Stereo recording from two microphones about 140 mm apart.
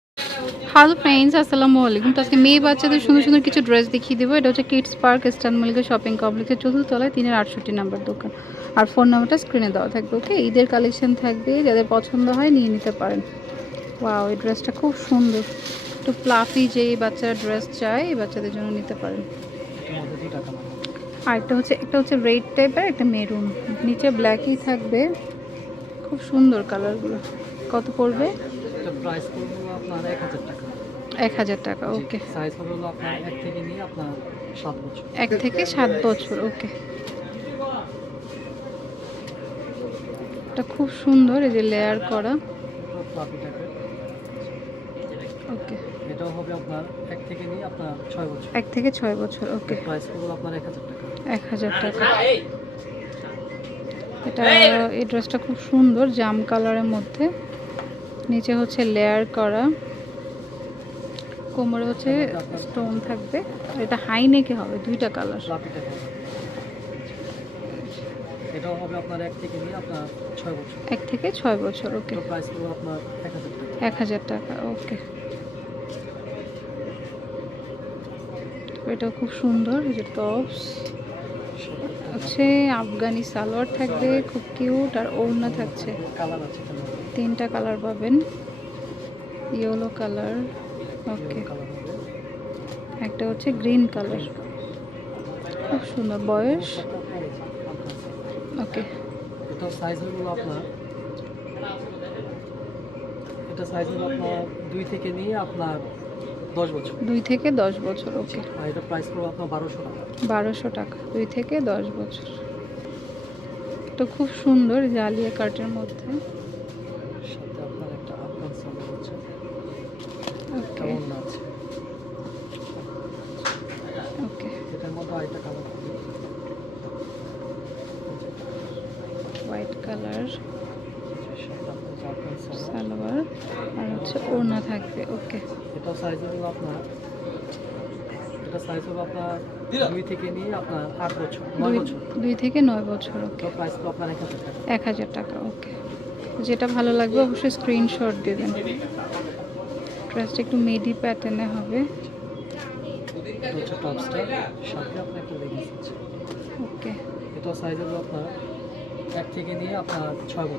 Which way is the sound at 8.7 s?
20° left (ahead or behind).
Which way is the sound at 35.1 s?
Centre (ahead or behind).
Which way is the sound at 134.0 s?
5° left (ahead or behind).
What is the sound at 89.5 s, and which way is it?
A woman's voice, 5° left (ahead or behind).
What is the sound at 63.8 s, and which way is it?
A woman's voice, 10° left (ahead or behind).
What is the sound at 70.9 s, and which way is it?
A woman's voice, 5° left (ahead or behind).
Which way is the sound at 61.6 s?
5° left (ahead or behind).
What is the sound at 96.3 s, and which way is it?
Speech, 5° right (ahead or behind).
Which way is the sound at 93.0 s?
10° left (ahead or behind).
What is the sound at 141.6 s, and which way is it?
Speech, 5° left (ahead or behind).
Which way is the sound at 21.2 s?
10° left (ahead or behind).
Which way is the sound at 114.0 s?
5° left (ahead or behind).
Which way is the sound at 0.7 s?
Centre (ahead or behind).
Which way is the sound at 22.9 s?
15° left (ahead or behind).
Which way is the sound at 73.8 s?
Centre (ahead or behind).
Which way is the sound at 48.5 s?
15° left (ahead or behind).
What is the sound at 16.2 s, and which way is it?
A woman's voice, centre (ahead or behind).